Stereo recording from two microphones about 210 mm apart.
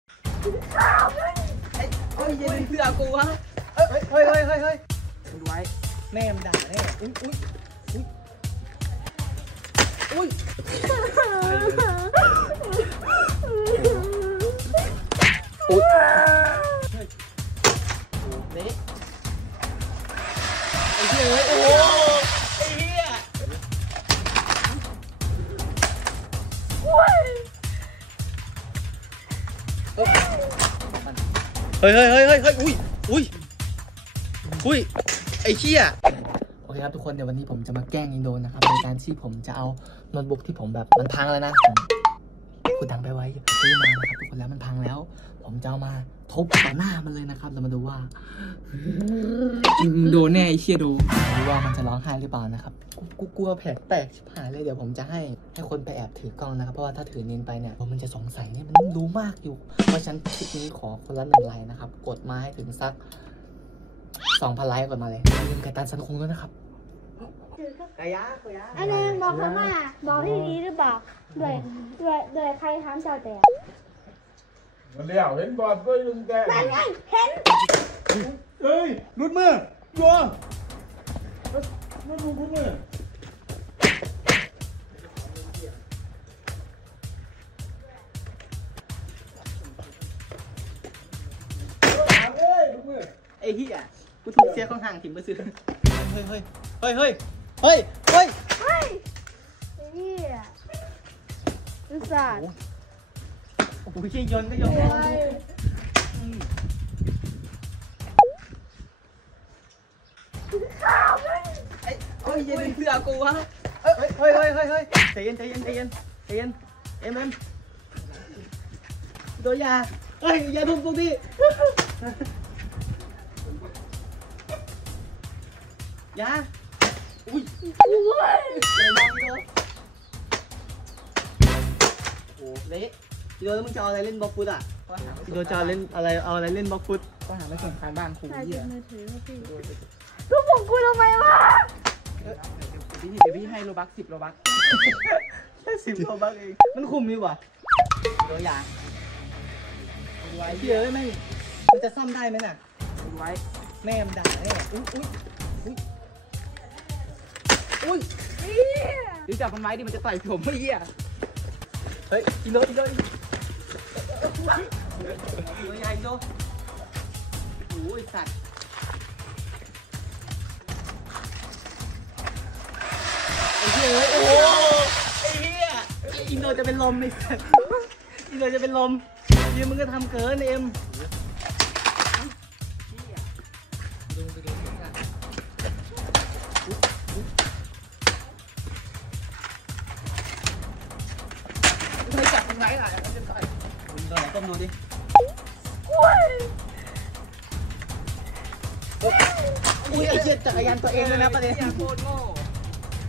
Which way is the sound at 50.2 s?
30° right (ahead or behind).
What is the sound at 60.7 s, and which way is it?
Speech, 10° right (ahead or behind).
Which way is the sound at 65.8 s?
10° right (ahead or behind).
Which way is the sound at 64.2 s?
Centre (ahead or behind).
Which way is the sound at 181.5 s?
50° right (ahead or behind).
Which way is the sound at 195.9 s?
50° right (ahead or behind).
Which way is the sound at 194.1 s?
50° right (ahead or behind).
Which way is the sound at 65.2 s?
Centre (ahead or behind).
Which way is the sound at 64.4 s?
15° right (ahead or behind).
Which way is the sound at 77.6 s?
55° right (ahead or behind).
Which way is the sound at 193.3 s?
40° right (ahead or behind).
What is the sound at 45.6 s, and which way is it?
Speech, 10° right (ahead or behind).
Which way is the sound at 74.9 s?
55° right (ahead or behind).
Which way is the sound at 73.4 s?
Centre (ahead or behind).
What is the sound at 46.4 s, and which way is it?
Speech, centre (ahead or behind).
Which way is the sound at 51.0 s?
Centre (ahead or behind).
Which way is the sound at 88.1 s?
Centre (ahead or behind).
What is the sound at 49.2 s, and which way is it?
Dog, 20° left (ahead or behind).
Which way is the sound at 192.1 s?
50° right (ahead or behind).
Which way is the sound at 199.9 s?
40° right (ahead or behind).